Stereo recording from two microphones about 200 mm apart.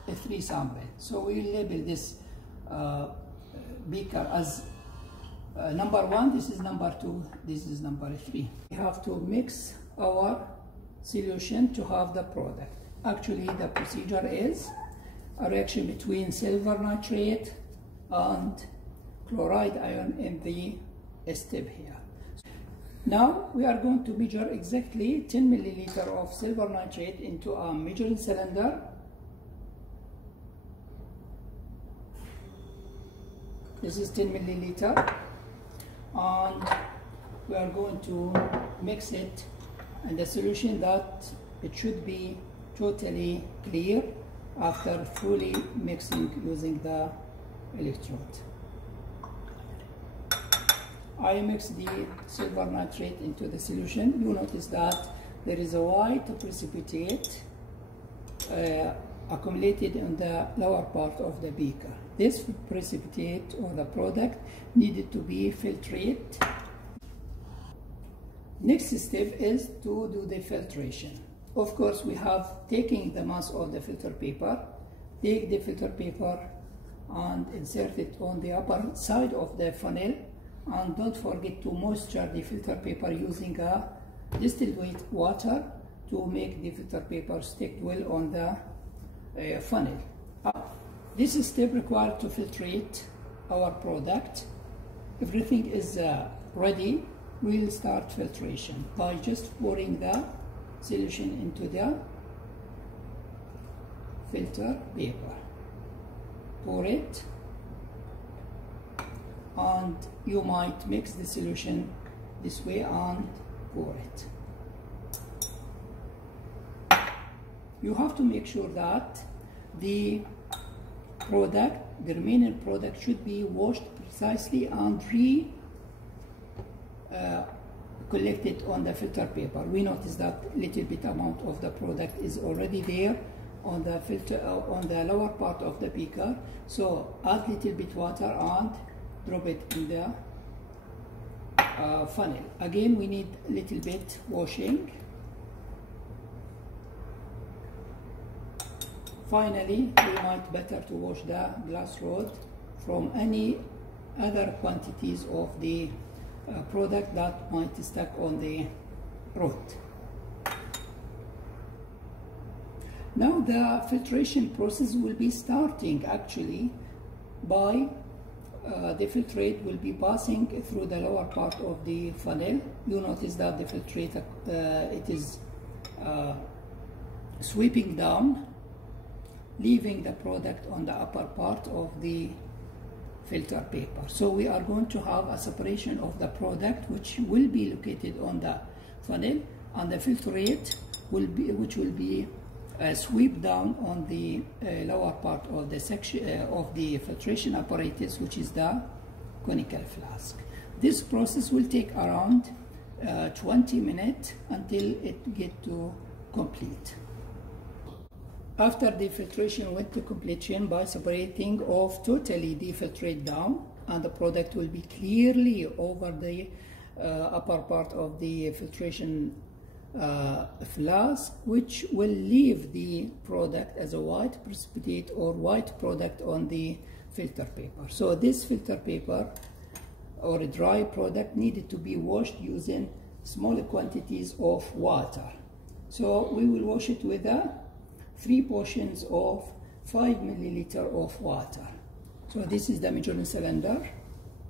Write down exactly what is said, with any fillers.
a free sample. So we will label this uh, beaker as uh, number one, this is number two, this is number three. We have to mix our solution to have the product. Actually, the procedure is a reaction between silver nitrate and chloride ion in the step here. Now we are going to measure exactly ten milliliters of silver nitrate into a measuring cylinder. This is ten milliliters, and we are going to mix it in the solution that it should be totally clear after fully mixing using the electrode. I mix the silver nitrate into the solution. You notice that there is a white precipitate uh, accumulated in the lower part of the beaker. This precipitate or the product needed to be filtered. Next step is to do the filtration. Of course, we have taken the mass of the filter paper, take the filter paper and insert it on the upper side of the funnel, and don't forget to moisture the filter paper using a distilled water to make the filter paper stick well on the uh, funnel. Uh, this is step required to filtrate our product. Everything is uh, ready. We'll start filtration by just pouring the solution into the filter paper. Pour it, and you might mix the solution this way and pour it. You have to make sure that the product, the remaining product, should be washed precisely and re uh, collected on the filter paper. We notice that little bit amount of the product is already there on the filter uh, on the lower part of the beaker. So add little bit water and drop it in the uh, funnel. Again, we need a little bit washing. Finally, we might better to wash the glass rod from any other quantities of the uh, product that might stuck on the rod. Now the filtration process will be starting actually by uh, the filtrate will be passing through the lower part of the funnel. You notice that the filtrate uh, it is uh, sweeping down, leaving the product on the upper part of the filter paper. So we are going to have a separation of the product which will be located on the funnel, and the filtrate will be which will be uh, sweep down on the uh, lower part of the section uh, of the filtration apparatus, which is the conical flask. This process will take around uh, twenty minutes until it get to complete. After the filtration went to completion by separating of totally the filtrate down, and the product will be clearly over the uh, upper part of the filtration uh, flask, which will leave the product as a white precipitate or white product on the filter paper. So this filter paper or a dry product needed to be washed using small quantities of water. So we will wash it with a three portions of five milliliter of water. So this is the measuring cylinder.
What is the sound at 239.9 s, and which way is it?
Speech, 35° left (ahead or behind).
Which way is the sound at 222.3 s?
35° left (ahead or behind).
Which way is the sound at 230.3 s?
35° left (ahead or behind).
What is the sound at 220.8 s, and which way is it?
Speech, 40° left (ahead or behind).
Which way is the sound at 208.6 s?
40° left (ahead or behind).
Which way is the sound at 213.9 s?
35° left (ahead or behind).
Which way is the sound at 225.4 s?
40° left (ahead or behind).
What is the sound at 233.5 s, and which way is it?
Speech, 35° left (ahead or behind).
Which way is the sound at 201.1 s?
40° left (ahead or behind).